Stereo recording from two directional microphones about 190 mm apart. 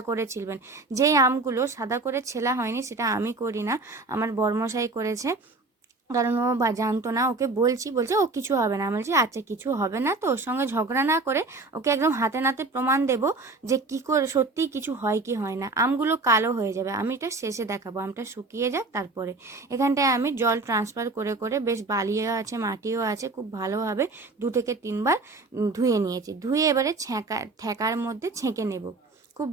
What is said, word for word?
করে ছিলবেন। যেই আমগুলো সাদা করে ছেলা হয়নি সেটা আমি করি না, আমার বরমশাই করেছে, কারণ ও বা জানতো না। ওকে বলছি, বলছে ও কিছু হবে না। আমি বলছি আচ্ছা কিছু হবে না তো, ওর সঙ্গে ঝগড়া না করে ওকে একদম হাতে নাতে প্রমাণ দেব যে কী করে সত্যিই কিছু হয় কি হয় না। আমগুলো কালো হয়ে যাবে, আমি এটা শেষে দেখাবো, আমটা শুকিয়ে যাক তারপরে। এখানটায় আমি জল ট্রান্সফার করে করে বেশ বালিও আছে মাটিও আছে, খুব ভালোভাবে দু থেকে তিনবার ধুয়ে নিয়েছি। ধুয়ে এবারে ছ্যাঁকা ঠেকার মধ্যে ছেঁকে নেব। খুব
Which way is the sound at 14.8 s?
10° right (ahead or behind).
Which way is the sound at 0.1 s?
15° right (ahead or behind).